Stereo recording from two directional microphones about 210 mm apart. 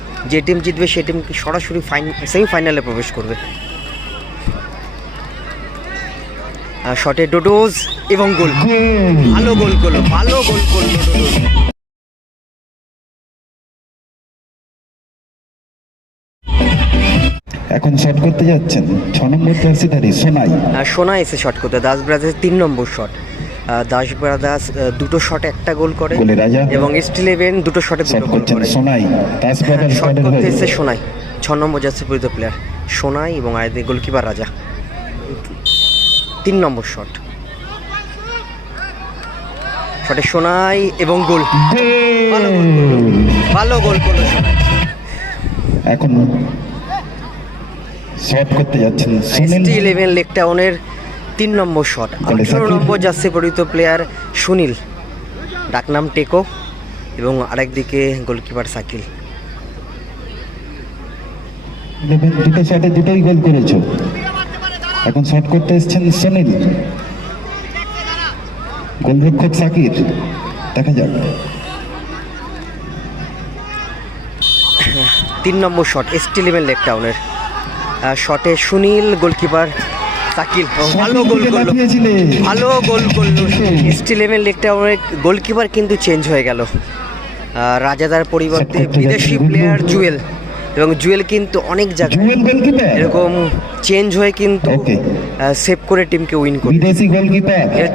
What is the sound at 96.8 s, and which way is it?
Music, 45° left (ahead or behind).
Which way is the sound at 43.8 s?
40° left (ahead or behind).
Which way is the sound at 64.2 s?
55° left (ahead or behind).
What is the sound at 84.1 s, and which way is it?
Speech, 10° left (ahead or behind).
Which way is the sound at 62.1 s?
45° left (ahead or behind).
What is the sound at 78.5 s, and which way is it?
Speech, 5° left (ahead or behind).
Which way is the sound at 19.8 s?
40° left (ahead or behind).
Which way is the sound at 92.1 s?
45° left (ahead or behind).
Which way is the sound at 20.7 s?
5° left (ahead or behind).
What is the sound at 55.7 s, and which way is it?
A man's voice, 5° left (ahead or behind).